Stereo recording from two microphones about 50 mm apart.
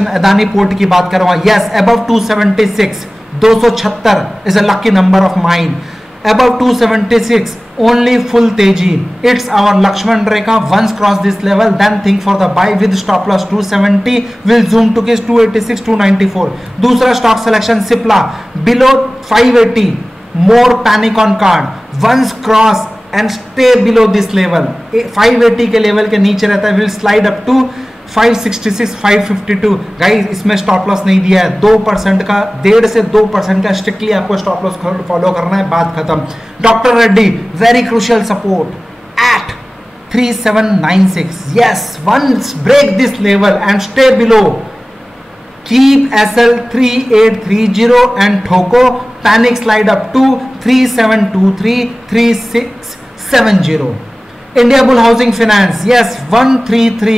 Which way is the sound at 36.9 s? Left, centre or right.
Centre.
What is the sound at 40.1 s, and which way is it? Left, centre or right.
Speech, centre.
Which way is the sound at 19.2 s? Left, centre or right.
Centre.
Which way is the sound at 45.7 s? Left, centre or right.
Centre.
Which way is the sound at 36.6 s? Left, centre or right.
Centre.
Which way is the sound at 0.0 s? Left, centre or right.
Centre.